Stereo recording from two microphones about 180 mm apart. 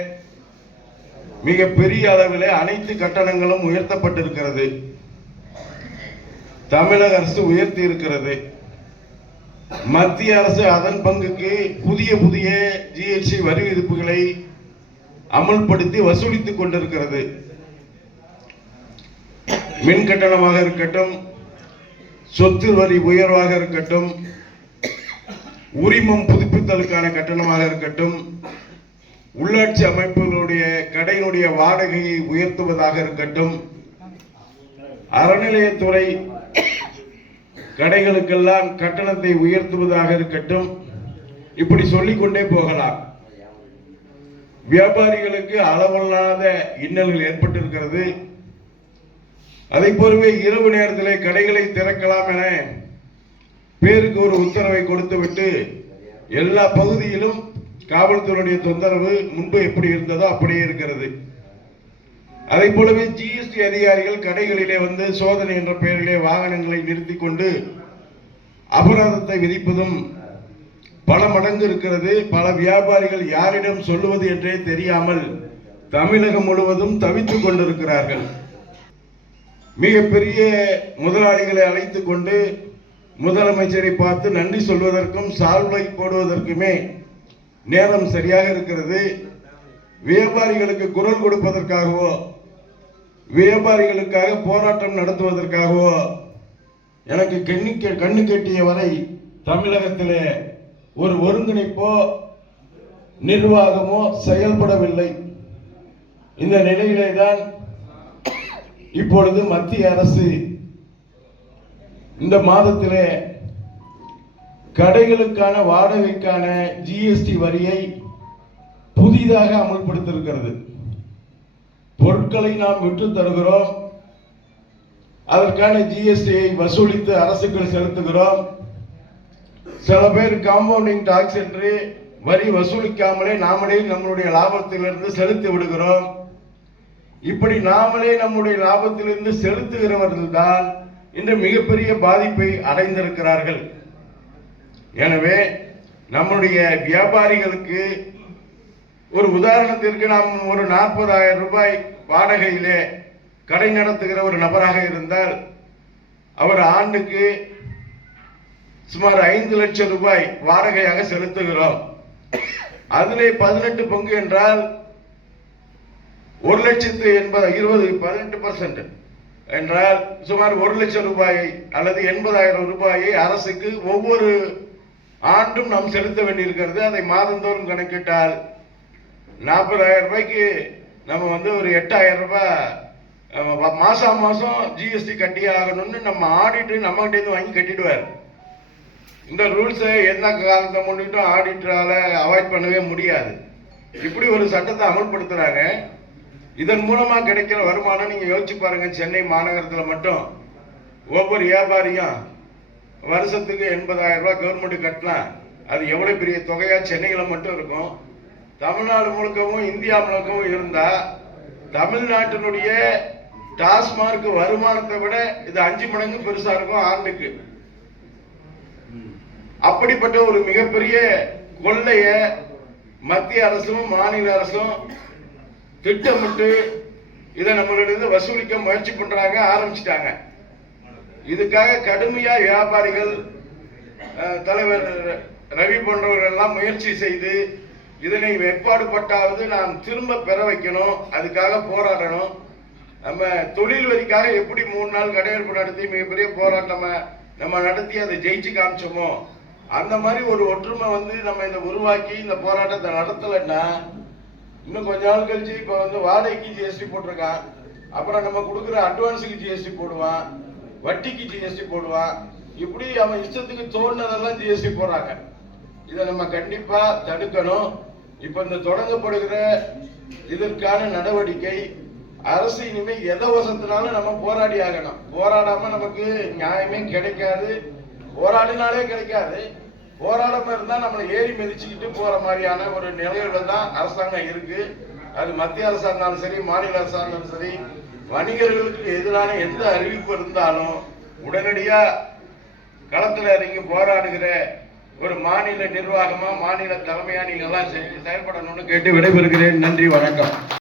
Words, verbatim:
மிக பெரிய அளவில் அனைத்து கட்டணங்களும் உயர்த்தப்பட்டிருக்கிறது. தமிழக அரசு உயர்த்தி இருக்கிறது. மத்திய அரசு அதன் பங்குக்கு புதிய புதிய ஜிஎஸ்டி வரி விதிப்புகளை அமல்படுத்தி வசூலித்துக் கொண்டிருக்கிறது. மின் கட்டணமாக இருக்கட்டும், சொத்து வரி உயர்வாக இருக்கட்டும், உரிமம் புதுப்பித்தலுக்கான கட்டணமாக இருக்கட்டும், உள்ளாட்சி அமைப்புகளுடைய கடையினுடைய வாடகையை உயர்த்துவதாக இருக்கட்டும், அறநிலையத்துறை கடைகளுக்கெல்லாம் கட்டணத்தை உயர்த்துவதாக இருக்கட்டும், இப்படி சொல்லிக்கொண்டே போகலாம். வியாபாரிகளுக்கு அளவில்லாத இன்னல்கள் ஏற்பட்டிருக்கிறது. அதை போலவே இரவு நேரத்தில் கடைகளை திறக்கலாம் என பேருக்கு ஒரு உத்தரவை கொடுத்துவிட்டு எல்லா பகுதியிலும் காவல்துறையுடைய தொந்தரவு முன்பு எப்படி இருந்ததோ அப்படியே இருக்கிறது. அதை போலவே ஜிஎஸ்டி அதிகாரிகள் கடைகளிலே வந்து சோதனை என்ற பெயரிலே வாகனங்களை நிறுத்தி கொண்டு அபராதத்தை விதிப்பதும் பல மடங்கு இருக்கிறது. பல வியாபாரிகள் யாரிடம் சொல்லுவது என்றே தெரியாமல் தமிழகம் முழுவதும் தவித்துக் கொண்டிருக்கிறார்கள். மிகப்பெரிய முதலாளிகளை அழைத்துக் கொண்டு முதலமைச்சரை பார்த்து நன்றி சொல்வதற்கும் சால்வை போடுவதற்குமே நேரம் சரியாக இருக்கிறது. வியாபாரிகளுக்கு குரல் கொடுப்பதற்காகவோ வியாபாரிகளுக்காக போராட்டம் நடத்துவதற்காகவோ எனக்கு கண்ணு கண்ணு கட்டிய வரை தமிழகத்தில் ஒரு ஒருங்கிணைப்போ நிர்வாகமோ செயல்படவில்லை. இந்த நிலையிலே தான் இப்பொழுது மத்திய அரசு இந்த மாதத்திலே கடைகளுக்கான வாடகைக்கான ஜிஎஸ்டி வரியை புதிதாக அமல்படுத்தியிருக்கிறது. பொருட்களை நாம் விற்று தருகிறோம், அதற்கான ஜிஎஸ்டியை வசூலித்து அரசுக்கு செலுத்துகிறோம். சில பேர் காம்பவுண்டிங் டாக்ஸ் என்று வரி வசூலிக்காமலே நாமளே நம்முடைய லாபத்திலிருந்து செலுத்தி விடுகிறோம். இப்படி நாமளே நம்முடைய லாபத்திலிருந்து செலுத்துகிறவர்கள் தான் இன்று மிகப்பெரிய பாதிப்பை அடைந்திருக்கிறார்கள். எனவே நம்முடைய வியாபாரிகளுக்கு ஒரு உதாரணத்திற்கு நாம் ஒரு நாற்பதாயிரம் ரூபாய் வாடகையிலே கடை நடத்துகிற ஒரு நபராக இருந்தால் அவர் ஆண்டுக்கு சுமார் ஐந்து லட்சம் ரூபாய் வாடகையாக செலுத்துகிறோம். அதிலே பதினெட்டு பங்கு என்றால் ஒரு லட்சத்து எண்பது இருபது பதினெட்டு பர்சன்ட் என்றால் சுமார் ஒரு லட்சம் ரூபாயை அல்லது எண்பதாயிரம் ரூபாயை அரசுக்கு ஒவ்வொரு ஆண்டும் நாம் செலுத்த வேண்டியிருக்கிறது. அதை மாதந்தோறும் கணக்கிட்டால் நாற்பதாயிரம் ரூபாய்க்கு நம்ம வந்து ஒரு எட்டாயிரம் ரூபாய் மாசம் மாசம் ஜிஎஸ்டி கட்டி ஆகணும்னு நம்ம ஆடிட்டு நம்ம கிட்டேருந்து வாங்கி கட்டிடுவார். இந்த ரூல்ஸை எந்த காலத்தை முன்னிட்டும் ஆடிட்டரால அவாய்ட் பண்ணவே முடியாது. இப்படி ஒரு சட்டத்தை அமல்படுத்துறாங்க. இதன் மூலமா கிடைக்கிற வருமானம் நீங்க யோசிச்சு பாருங்க. சென்னை மாநகரத்தில் மட்டும் ஒவ்வொரு வியாபாரியும் வருஷத்துக்கு எண்பதாயிரம் ரூபாய் கவர்மெண்ட் கட்டலாம். அது எவ்வளவு பெரிய தொகையா சென்னையில மட்டும் இருக்கும். தமிழ்நாடு முழுக்கவும் இந்தியா முழுக்கவும் இருந்தா தமிழ்நாட்டினுடைய டாஸ்மார்க் வருமானத்தை விட இது அஞ்சு மடங்கு பெருசா இருக்கும் ஆண்டுக்கு. அப்படிப்பட்ட ஒரு மிகப்பெரிய கொள்ளைய மத்திய அரசும் மாநில அரசும் திட்டமிட்டு இதை நம்மளிடம் வசூலிக்க முயற்சி பண்றாங்க, ஆரம்பிச்சிட்டாங்க. இதுக்காக கடுமையா வியாபாரிகள் தலைவர் ரவி போன்றவர்கள் எல்லாம் முயற்சி செய்து இதனை வெப்பாடுபட்டாவது நாம் திரும்ப பெற வைக்கணும், அதுக்காக போராடணும். நம்ம தொழில் வரிக்காக எப்படி மூணு நாள் கடையெடுப்பு நடத்தி மிகப்பெரிய போராட்டம் நம்ம நடத்தி அதை ஜெயிச்சு காமிச்சோமோ அந்த மாதிரி ஒரு ஒற்றுமை வந்து நம்ம இந்த உருவாக்கி இந்த போராட்டத்தை நடத்தலைன்னா இன்னும் கொஞ்ச நாள் கழிச்சு இப்போ வந்து வாடகைக்கு ஜிஎஸ்டி போட்டிருக்கான், அப்புறம் நம்ம கொடுக்குற அட்வான்ஸுக்கு ஜிஎஸ்டி போடுவான், வட்டிக்கு ஜிஎஸ்டி போடுவான். இப்படி அவன் இஷ்டத்துக்கு தோணுனதெல்லாம் ஜிஎஸ்டி போடுறாங்க. இதை நம்ம கண்டிப்பா தடுக்கணும். இப்ப இந்த தொடங்கப்படுகிற இதற்கான நடவடிக்கை அரசு இனிமே எதை வசத்தினாலும் நம்ம போராடி ஆகணும். போராடாம நமக்கு நியாயமே கிடைக்காது, போராடினாலே கிடைக்காது. போராடாம இருந்தா நம்மளை ஏறி மிதிச்சுக்கிட்டு போற மாதிரியான ஒரு நிலையில தான் அரசாங்கம் இருக்கு. அது மத்திய அரசா இருந்தாலும் சரி, மாநில அரசா இருந்தாலும் சரி, வணிகர்களுக்கு எதிரான எந்த அறிவிப்பு இருந்தாலும் உடனடியா களத்துல இறங்கி போராடுகிற ஒரு மாநில நிர்வாகமா மாநில தலைமையா நீங்க எல்லாம் செயல்படணும்னு கேட்டு விடைபெறுகிறேன். நன்றி, வணக்கம்.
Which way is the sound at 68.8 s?
55° left (ahead or behind).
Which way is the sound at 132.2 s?
60° left (ahead or behind).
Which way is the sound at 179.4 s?
80° left.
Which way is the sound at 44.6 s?
60° left (ahead or behind).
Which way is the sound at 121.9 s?
60° left (ahead or behind).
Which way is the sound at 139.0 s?
55° left (ahead or behind).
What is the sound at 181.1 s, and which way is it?
A man's voice, 90° left.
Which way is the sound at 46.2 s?
55° left (ahead or behind).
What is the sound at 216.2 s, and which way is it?
A man's voice, 90° left.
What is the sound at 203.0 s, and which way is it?
A man's voice, 90° left.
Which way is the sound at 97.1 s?
55° left (ahead or behind).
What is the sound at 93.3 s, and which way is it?
A man's voice, 55° left (ahead or behind).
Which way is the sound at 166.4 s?
90° left.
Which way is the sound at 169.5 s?
75° left (ahead or behind).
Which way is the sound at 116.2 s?
65° left (ahead or behind).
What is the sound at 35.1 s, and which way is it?
A man's voice, 55° left (ahead or behind).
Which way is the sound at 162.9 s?
75° left (ahead or behind).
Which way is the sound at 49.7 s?
50° left (ahead or behind).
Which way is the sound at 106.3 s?
50° left (ahead or behind).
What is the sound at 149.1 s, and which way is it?
A man's voice, 75° left (ahead or behind).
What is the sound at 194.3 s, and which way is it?
A man's voice, 90° left.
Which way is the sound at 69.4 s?
70° left (ahead or behind).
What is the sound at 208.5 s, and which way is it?
A man's voice, 90° left.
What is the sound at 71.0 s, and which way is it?
A man's voice, 65° left (ahead or behind).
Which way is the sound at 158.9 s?
85° left.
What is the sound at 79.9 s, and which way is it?
A man's voice, 55° left (ahead or behind).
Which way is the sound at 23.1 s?
55° left (ahead or behind).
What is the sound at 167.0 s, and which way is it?
A man's voice, 70° left (ahead or behind).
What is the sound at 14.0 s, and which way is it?
A man's voice, 55° left (ahead or behind).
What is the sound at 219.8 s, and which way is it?
A man's voice, 90° left.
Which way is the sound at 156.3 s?
80° left.